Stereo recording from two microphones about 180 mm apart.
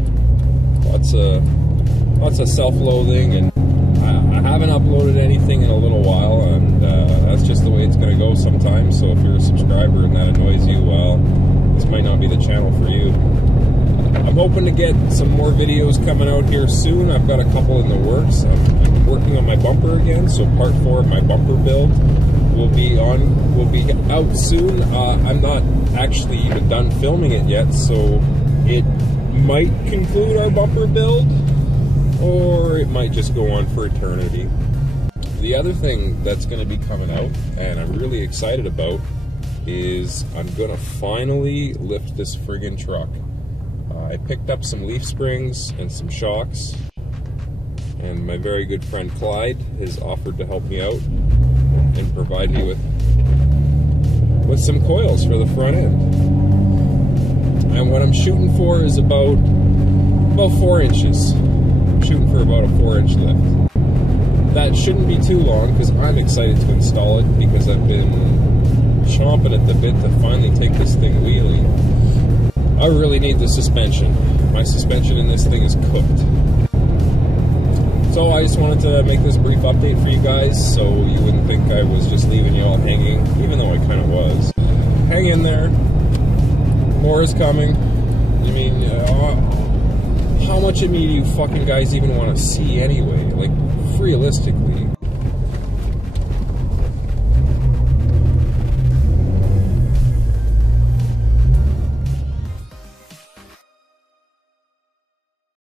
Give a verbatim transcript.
lots of lots of self-loathing, and I, I haven't uploaded anything in a little while, and uh, that's just the way it's going to go sometimes. So if you're a subscriber and that annoys you, well, this might not be the channel for you. I'm hoping to get some more videos coming out here soon. I've got a couple in the works. I'm, I'm working on my bumper again, so part four of my bumper build will be on, will be out soon. Uh, I'm not actually even done filming it yet, so it might conclude our bumper build, or it might just go on for eternity. The other thing that's going to be coming out, and I'm really excited about, is I'm going to finally lift this friggin' truck. Uh, I picked up some leaf springs and some shocks, and my very good friend Clyde has offered to help me out and provide me with with some coils for the front end. And what I'm shooting for is about about four inches. I'm shooting for about a four inch lift. That shouldn't be too long because I'm excited to install it, because I've been chomping at the bit to finally take this thing wheeling. I really need the suspension. My suspension in this thing is cooked. So I just wanted to make this brief update for you guys, so you wouldn't think I was just leaving you all hanging, even though I kind of was. Hang in there. More is coming. I mean, uh, how much of me do you fucking guys even want to see anyway? Like, realistically.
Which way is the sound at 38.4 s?
40° left (ahead or behind).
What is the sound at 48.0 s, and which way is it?
Speech, 40° left (ahead or behind).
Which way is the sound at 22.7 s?
45° left (ahead or behind).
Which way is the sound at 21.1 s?
40° left (ahead or behind).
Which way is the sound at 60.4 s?
45° left (ahead or behind).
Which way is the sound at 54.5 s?
45° left (ahead or behind).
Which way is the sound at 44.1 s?
45° left (ahead or behind).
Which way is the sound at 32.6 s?
45° left (ahead or behind).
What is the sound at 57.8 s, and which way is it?
Speech, 45° left (ahead or behind).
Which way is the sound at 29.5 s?
45° left (ahead or behind).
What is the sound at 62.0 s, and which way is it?
Speech, 45° left (ahead or behind).